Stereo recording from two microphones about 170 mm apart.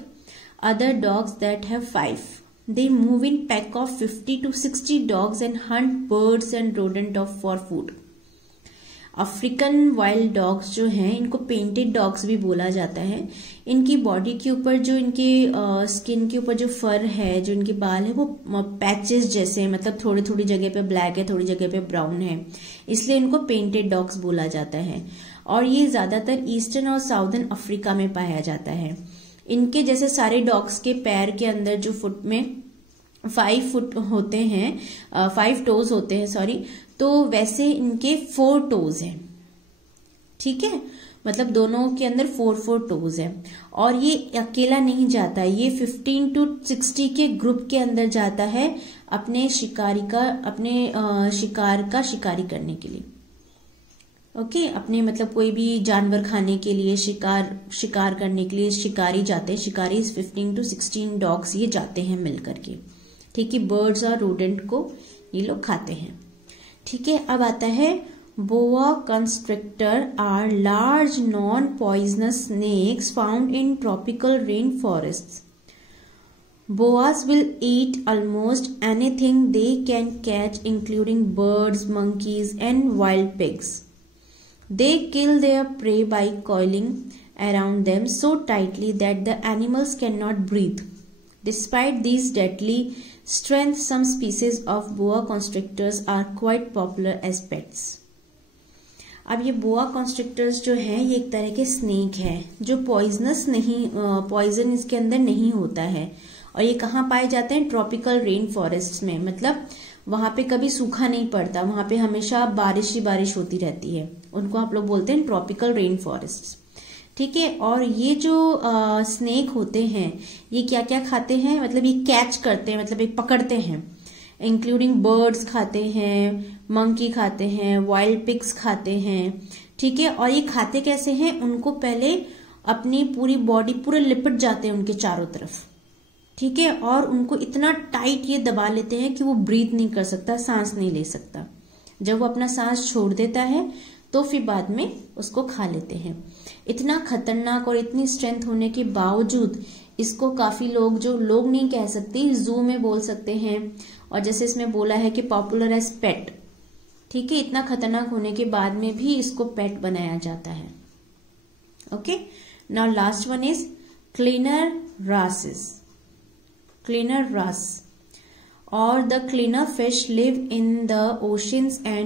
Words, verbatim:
other dogs that have five. They move in pack of fifty to sixty dogs and hunt birds and rodent for food. African wild dogs जो हैं, इनको painted dogs भी बोला जाता है. इनकी body के ऊपर जो इनके स्किन के ऊपर जो फर है, जो इनके बाल है, वो पैचेस जैसे हैं, मतलब थोड़ी थोड़ी जगह पे ब्लैक है, थोड़ी जगह पे ब्राउन है, इसलिए इनको पेंटेड डॉग्स बोला जाता है. और ये ज्यादातर ईस्टर्न और साउदर्न अफ्रीका में पाया जाता है. इनके जैसे सारे डॉग्स के पैर के अंदर जो फुट में फाइव फुट होते हैं, फाइव टोज होते हैं सॉरी, तो वैसे इनके फोर टोज हैं. ठीक है, मतलब दोनों के अंदर फोर फोर टोज हैं. और ये अकेला नहीं जाता है, ये फिफ्टीन टू सिक्सटी के ग्रुप के अंदर जाता है अपने शिकारी का अपने शिकार का शिकारी करने के लिए. ओके okay, अपने मतलब कोई भी जानवर खाने के लिए, शिकार शिकार करने के लिए शिकारी जाते हैं. शिकारी फिफ्टीन टू सिक्सटीन डॉग्स ये जाते हैं मिल करके. ठीक है, बर्ड्स और रोडेंट को ये लोग खाते हैं. ठीक है, अब आता है बोआ constrictor are large non poisonous snacks found in tropical rain forest. Boas will eat almost anything they can catch, including birds, monkeys, and wild pigs. They kill their prey by coiling around them so tightly that the animals cannot breathe. Despite these deadly strength, some species of boa constrictors are quite popular as pets. अब ये बोआ कॉन्स्ट्रिक्टर्स जो हैं, ये एक तरह के snake है जो पॉइजनस नहीं, पॉइजन इसके अंदर नहीं होता है. और ये कहाँ पाए जाते हैं? ट्रॉपिकल रेन फॉरेस्ट में, मतलब वहां पे कभी सूखा नहीं पड़ता, वहां पे हमेशा बारिश ही बारिश होती रहती है. उनको आप लोग बोलते हैं ट्रॉपिकल रेन फॉरेस्ट. ठीक है, और ये जो आ, स्नेक होते हैं, ये क्या क्या खाते हैं? मतलब ये कैच करते हैं, मतलब ये पकड़ते हैं. इंक्लूडिंग बर्ड्स खाते हैं, मंकी खाते हैं, वाइल्ड पिग्स खाते हैं. ठीक है, और ये खाते कैसे हैं? उनको पहले अपनी पूरी बॉडी पूरे लिपट जाते हैं उनके चारों तरफ. ठीक है, और उनको इतना टाइट ये दबा लेते हैं कि वो ब्रीथ नहीं कर सकता, सांस नहीं ले सकता. जब वो अपना सांस छोड़ देता है तो फिर बाद में उसको खा लेते हैं. इतना खतरनाक और इतनी स्ट्रेंथ होने के बावजूद इसको काफी लोग, जो लोग नहीं कह सकते, जू में बोल सकते हैं. और जैसे इसमें बोला है कि पॉपुलर एज पेट. ठीक है, इतना खतरनाक होने के बाद में भी इसको पेट बनाया जाता है. Okay, now last one is cleaner रासेस. Cleaner wrasse or the cleaner fish live in the oceans and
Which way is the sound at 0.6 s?
40° right (ahead or behind).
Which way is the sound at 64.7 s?
35° right (ahead or behind).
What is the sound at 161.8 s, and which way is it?
A woman's voice, 35° right (ahead or behind).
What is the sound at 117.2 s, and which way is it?
Speech, 40° right (ahead or behind).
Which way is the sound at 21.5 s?
40° right (ahead or behind).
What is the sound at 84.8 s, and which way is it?
A woman's voice, 35° right (ahead or behind).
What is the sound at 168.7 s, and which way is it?
A woman's voice, 40° right (ahead or behind).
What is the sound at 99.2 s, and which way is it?
Speech, 40° right (ahead or behind).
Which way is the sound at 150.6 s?
30° right (ahead or behind).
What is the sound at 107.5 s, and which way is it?
Speech, 35° right (ahead or behind).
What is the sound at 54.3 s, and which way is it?
A woman's voice, 35° right (ahead or behind).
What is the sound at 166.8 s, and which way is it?
A woman's voice, 35° right (ahead or behind).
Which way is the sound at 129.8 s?
35° right (ahead or behind).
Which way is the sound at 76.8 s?
35° right (ahead or behind).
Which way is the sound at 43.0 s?
40° right (ahead or behind).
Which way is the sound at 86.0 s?
35° right (ahead or behind).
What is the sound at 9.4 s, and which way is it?
Speech, 40° right (ahead or behind).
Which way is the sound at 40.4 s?
40° right (ahead or behind).